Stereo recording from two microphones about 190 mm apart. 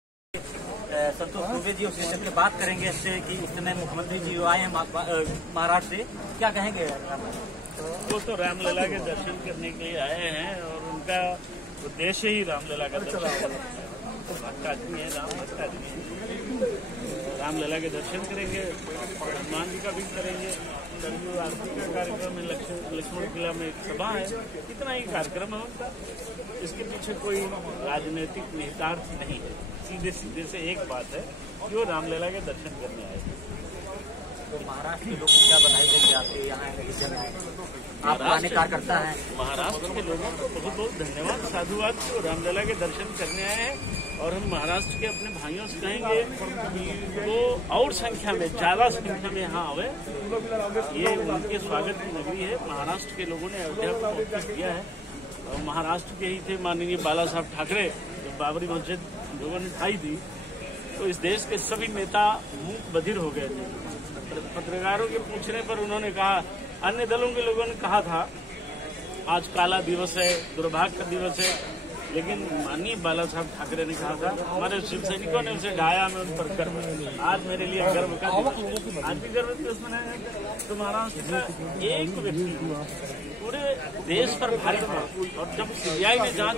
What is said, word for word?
संतोष दुबे जी उससे चल के बात करेंगे इससे कि इस समय मुख्यमंत्री जी आए हैं महाराष्ट्र से, क्या कहेंगे? वो तो रामलला के दर्शन करने के लिए आए हैं और उनका उद्देश्य ही रामलला का दर्शन, भक्त आदमी है, राम भक्त आदमी है, रामलला के दर्शन करेंगे, हनुमान जी का भी करेंगे, सरयू आरती का कार्यक्रम है, लक्ष्मण किला में एक सभा है, इतना ही कार्यक्रम है उनका। इसके पीछे कोई राजनीतिक निहितार्थ नहीं है, सीधे सीधे से एक बात है कि वो रामलला के दर्शन करने आए। तो महाराष्ट्र के लोग क्या बनाई गई आपके यहाँ आप आने कार्यकर्ता हैं? महाराष्ट्र के लोगों को बहुत बहुत धन्यवाद, साधुवाद, जो रामलला के दर्शन करने आए हैं। और हम महाराष्ट्र के अपने भाइयों से कहेंगे कि वो और संख्या में, ज्यादा संख्या में यहाँ आवे। ये उनके स्वागत की नगरी है। महाराष्ट्र के लोगों ने अयोध्या को बहुत किया है और महाराष्ट्र के ही थे माननीय बाला साहब ठाकरे, जब बाबरी मस्जिद लोगों ने ढाई दी तो इस देश के सभी नेता मूक बधिर हो गए थे। पत्रकारों के पूछने पर उन्होंने कहा, अन्य दलों के लोगों ने कहा था आज काला दिवस है, दुर्भाग्य का दिवस है, लेकिन माननीय बाला साहब ठाकरे ने कहा था हमारे शिव सैनिकों ने उसे ढाया, मैं उन पर गर्व है। आज मेरे लिए गर्व का दिवस, आज भी गर्व दिवस मनाया है। तो महाराष्ट्र का एक व्यक्ति पूरे देश पर भारी था और जब सीबीआई ने जांच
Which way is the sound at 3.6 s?
20° right (ahead or behind).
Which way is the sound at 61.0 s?
10° right (ahead or behind).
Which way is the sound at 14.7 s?
Centre (ahead or behind).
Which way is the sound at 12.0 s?
10° right (ahead or behind).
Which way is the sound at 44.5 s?
10° right (ahead or behind).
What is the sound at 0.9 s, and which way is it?
Speech, 20° right (ahead or behind).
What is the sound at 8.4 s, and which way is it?
Speech, 10° right (ahead or behind).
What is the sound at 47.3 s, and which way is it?
A man's voice, centre (ahead or behind).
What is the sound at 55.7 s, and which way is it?
A man's voice, 10° right (ahead or behind).